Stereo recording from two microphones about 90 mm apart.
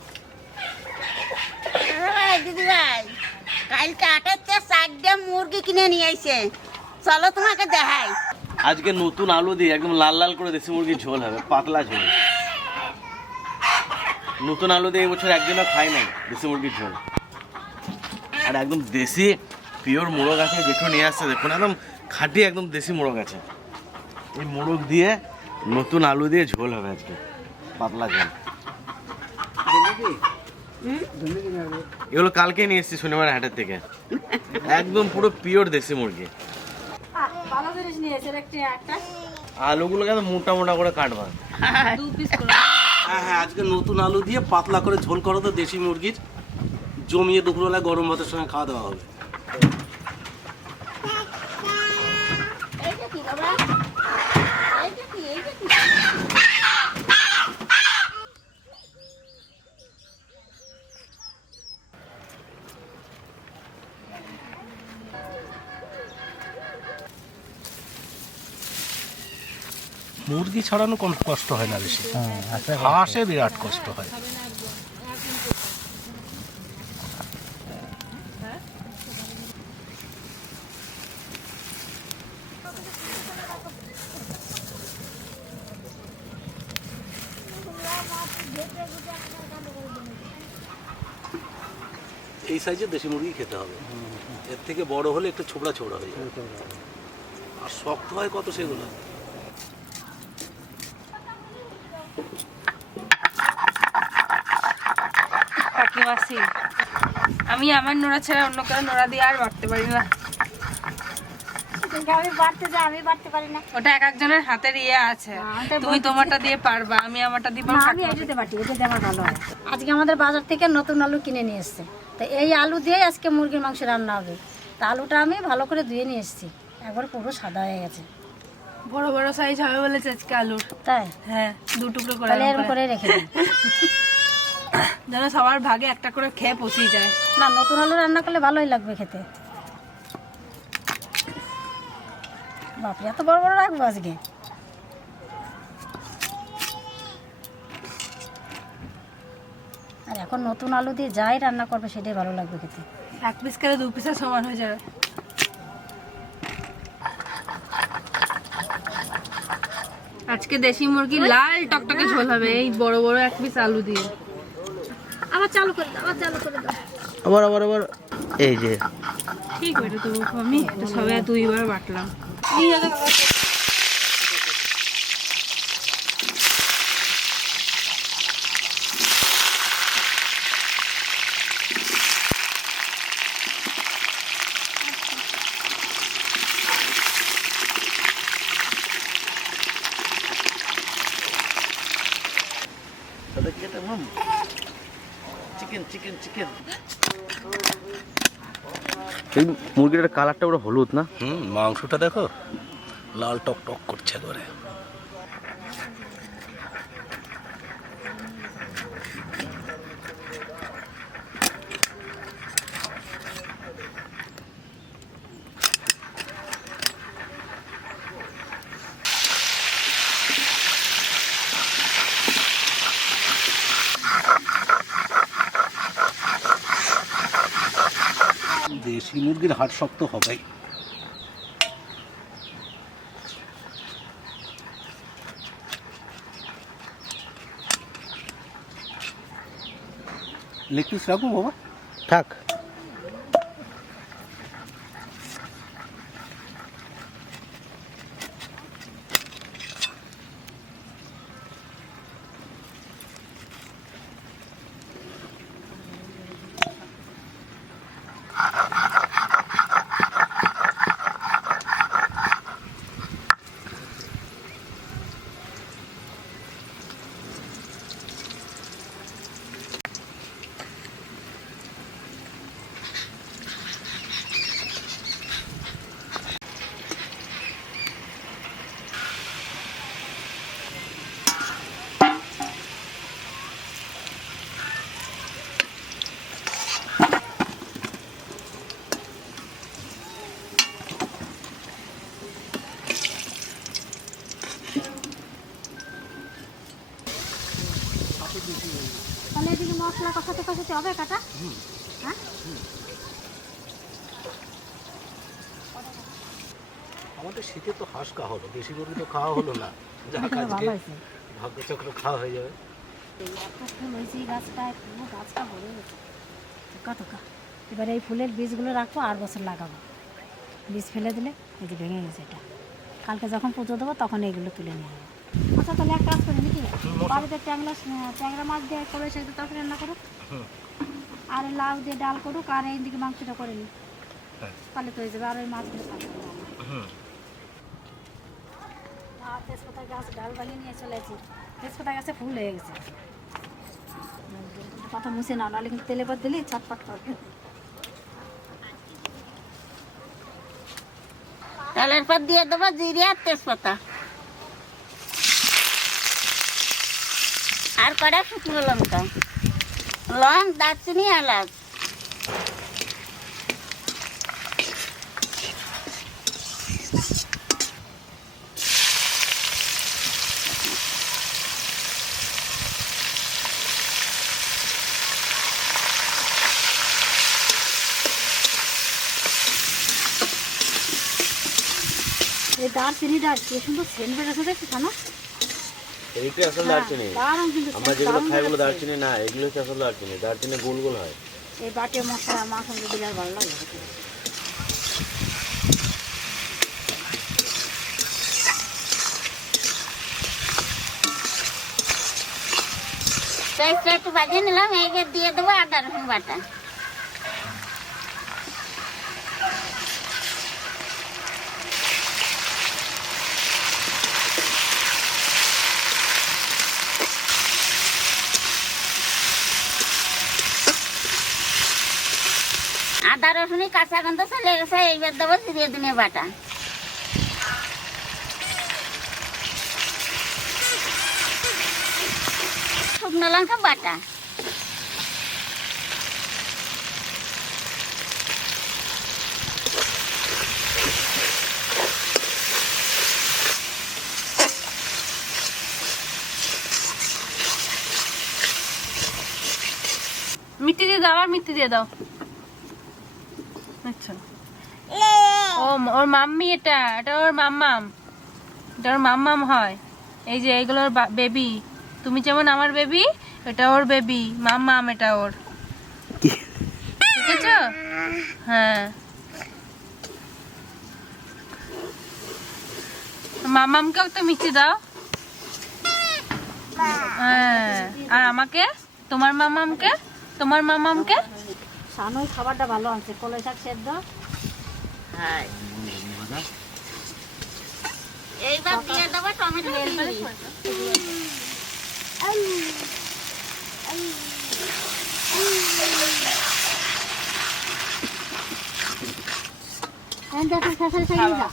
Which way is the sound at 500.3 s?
20° right (ahead or behind).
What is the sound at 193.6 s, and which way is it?
Speech, 5° left (ahead or behind).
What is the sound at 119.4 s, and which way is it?
Speech, centre (ahead or behind).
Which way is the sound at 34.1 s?
15° right (ahead or behind).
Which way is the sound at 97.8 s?
5° right (ahead or behind).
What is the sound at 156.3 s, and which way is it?
Ratchet, 5° left (ahead or behind).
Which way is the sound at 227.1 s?
Centre (ahead or behind).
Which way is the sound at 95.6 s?
Centre (ahead or behind).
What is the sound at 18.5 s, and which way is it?
Speech, centre (ahead or behind).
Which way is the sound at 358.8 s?
5° left (ahead or behind).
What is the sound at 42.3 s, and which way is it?
Bird, 10° right (ahead or behind).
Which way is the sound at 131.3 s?
20° right (ahead or behind).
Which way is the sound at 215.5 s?
Centre (ahead or behind).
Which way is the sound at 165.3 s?
Centre (ahead or behind).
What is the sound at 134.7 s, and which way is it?
Speech, 25° right (ahead or behind).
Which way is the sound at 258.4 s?
10° right (ahead or behind).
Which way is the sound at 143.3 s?
Centre (ahead or behind).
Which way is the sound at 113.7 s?
5° right (ahead or behind).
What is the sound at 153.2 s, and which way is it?
Speech, 25° right (ahead or behind).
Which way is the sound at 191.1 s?
Centre (ahead or behind).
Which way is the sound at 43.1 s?
Centre (ahead or behind).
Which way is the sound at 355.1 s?
Centre (ahead or behind).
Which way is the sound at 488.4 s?
15° right (ahead or behind).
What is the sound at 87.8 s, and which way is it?
Vehicle, 20° left (ahead or behind).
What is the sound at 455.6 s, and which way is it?
A woman's voice, 20° left (ahead or behind).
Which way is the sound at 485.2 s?
15° right (ahead or behind).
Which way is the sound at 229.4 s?
10° left (ahead or behind).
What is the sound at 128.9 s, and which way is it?
Speech, 25° right (ahead or behind).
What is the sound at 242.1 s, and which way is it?
Speech, 5° left (ahead or behind).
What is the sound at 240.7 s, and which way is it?
Speech, 20° left (ahead or behind).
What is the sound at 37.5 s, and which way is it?
A woman's voice, 20° left (ahead or behind).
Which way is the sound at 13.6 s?
Centre (ahead or behind).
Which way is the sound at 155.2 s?
Centre (ahead or behind).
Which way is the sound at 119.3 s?
Centre (ahead or behind).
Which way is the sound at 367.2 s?
Centre (ahead or behind).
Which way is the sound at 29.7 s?
35° left (ahead or behind).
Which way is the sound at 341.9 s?
5° right (ahead or behind).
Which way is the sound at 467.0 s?
10° left (ahead or behind).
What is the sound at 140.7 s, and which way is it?
Keys jangling, centre (ahead or behind).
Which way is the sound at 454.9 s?
5° left (ahead or behind).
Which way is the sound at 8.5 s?
10° right (ahead or behind).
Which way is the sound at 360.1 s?
15° left (ahead or behind).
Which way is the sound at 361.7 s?
Centre (ahead or behind).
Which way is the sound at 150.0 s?
5° left (ahead or behind).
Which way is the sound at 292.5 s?
5° right (ahead or behind).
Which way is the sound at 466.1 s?
20° left (ahead or behind).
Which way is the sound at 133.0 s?
25° right (ahead or behind).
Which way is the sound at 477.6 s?
10° left (ahead or behind).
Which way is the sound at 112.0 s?
30° left (ahead or behind).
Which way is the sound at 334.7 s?
5° left (ahead or behind).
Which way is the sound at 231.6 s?
10° right (ahead or behind).